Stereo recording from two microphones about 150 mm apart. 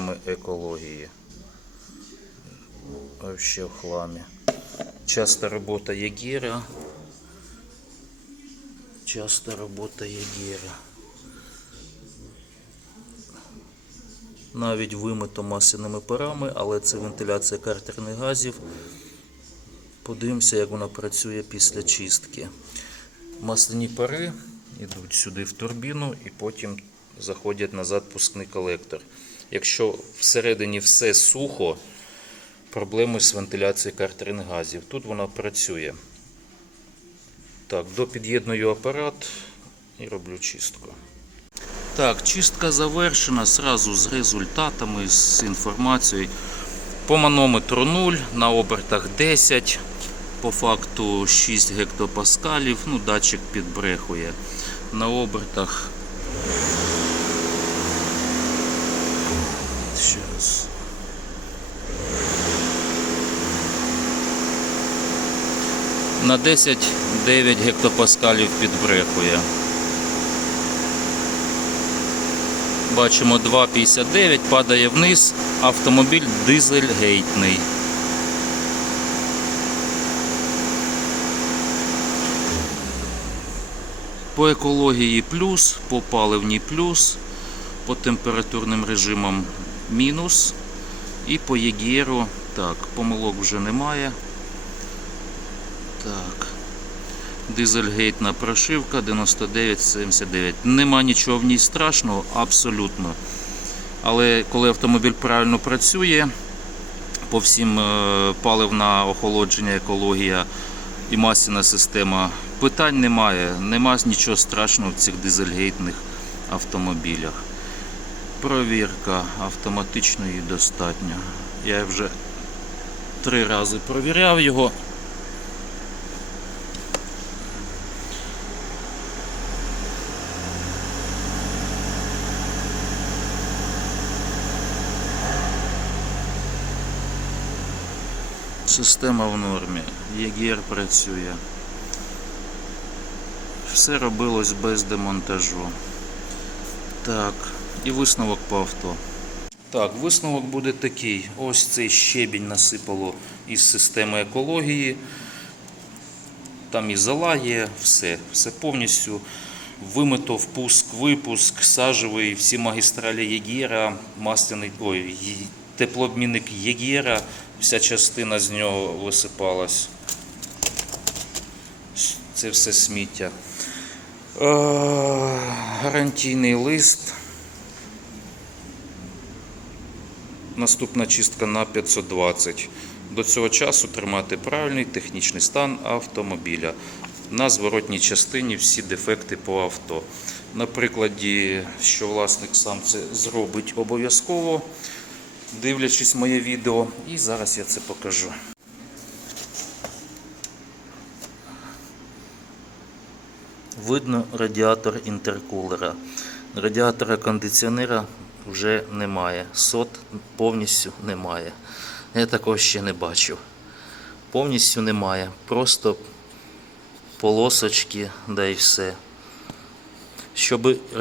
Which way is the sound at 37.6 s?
10° left (ahead or behind).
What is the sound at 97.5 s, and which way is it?
Speech, 5° left (ahead or behind).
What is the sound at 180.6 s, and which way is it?
A man's voice, 5° left (ahead or behind).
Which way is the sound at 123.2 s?
15° left (ahead or behind).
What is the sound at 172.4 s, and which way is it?
Speech, centre (ahead or behind).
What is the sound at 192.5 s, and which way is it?
A man's voice, 30° left (ahead or behind).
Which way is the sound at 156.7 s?
5° left (ahead or behind).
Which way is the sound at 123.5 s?
40° left (ahead or behind).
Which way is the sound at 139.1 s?
20° left (ahead or behind).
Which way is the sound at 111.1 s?
10° left (ahead or behind).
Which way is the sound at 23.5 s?
30° left (ahead or behind).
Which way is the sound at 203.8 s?
Centre (ahead or behind).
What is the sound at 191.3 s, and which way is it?
Speech, 20° left (ahead or behind).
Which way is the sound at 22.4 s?
25° left (ahead or behind).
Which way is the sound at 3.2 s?
15° left (ahead or behind).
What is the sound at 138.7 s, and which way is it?
Speech, 35° left (ahead or behind).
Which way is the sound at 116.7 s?
10° left (ahead or behind).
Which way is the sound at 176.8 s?
15° left (ahead or behind).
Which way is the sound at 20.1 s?
30° left (ahead or behind).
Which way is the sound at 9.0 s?
10° right (ahead or behind).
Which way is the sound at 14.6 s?
25° left (ahead or behind).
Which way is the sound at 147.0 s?
15° left (ahead or behind).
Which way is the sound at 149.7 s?
Centre (ahead or behind).